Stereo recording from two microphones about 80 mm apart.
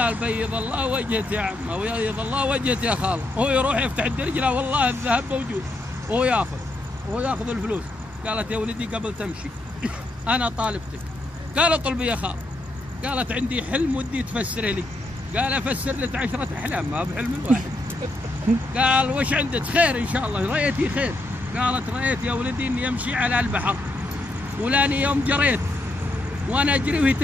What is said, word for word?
بيض الله وجهك يا عمه ويبيض الله وجهك يا خاله. هو يروح يفتح الدرجله والله الذهب موجود وهو ياخذ وهو ياخذ الفلوس. قالت يا ولدي قبل تمشي انا طالبتك. قال اطلبي يا خال. قالت عندي حلم ودي تفسره لي. قال افسر لك عشرة احلام ما بحلم الواحد. قال وش عندك؟ خير ان شاء الله. رايتي خير؟ قالت رايت يا ولدي اني امشي على البحر ولاني يوم جريت وانا اجري وهي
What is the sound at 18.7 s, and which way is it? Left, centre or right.
Speech, centre.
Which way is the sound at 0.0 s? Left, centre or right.
Centre.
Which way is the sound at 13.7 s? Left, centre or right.
Centre.